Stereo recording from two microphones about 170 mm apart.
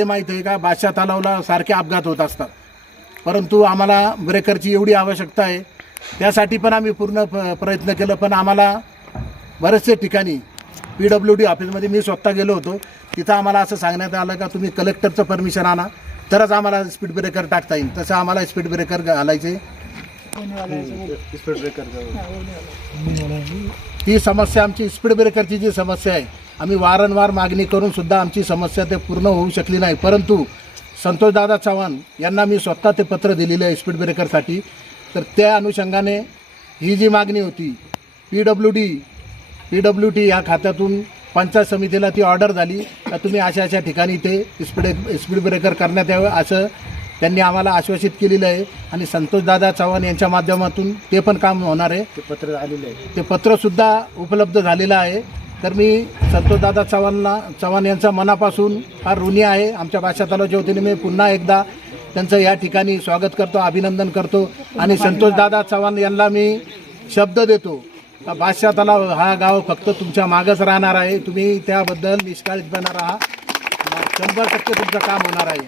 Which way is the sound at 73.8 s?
60° right (ahead or behind).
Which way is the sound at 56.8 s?
30° right (ahead or behind).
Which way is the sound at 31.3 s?
35° right (ahead or behind).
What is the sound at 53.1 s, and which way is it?
Speech, 40° right (ahead or behind).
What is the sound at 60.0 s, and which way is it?
Speech, 20° right (ahead or behind).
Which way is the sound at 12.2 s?
15° right (ahead or behind).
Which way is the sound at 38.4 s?
35° right (ahead or behind).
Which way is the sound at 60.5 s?
35° right (ahead or behind).